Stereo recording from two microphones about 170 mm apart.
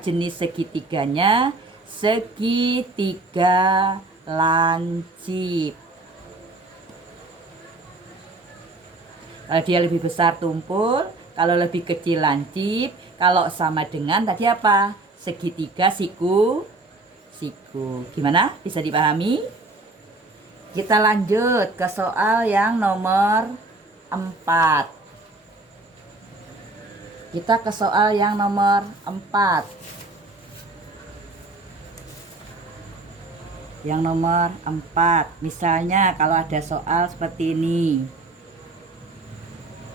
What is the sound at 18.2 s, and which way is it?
Speech, 30° right (ahead or behind).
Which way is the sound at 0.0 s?
30° right (ahead or behind).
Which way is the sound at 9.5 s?
30° right (ahead or behind).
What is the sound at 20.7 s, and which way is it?
A woman's voice, 20° right (ahead or behind).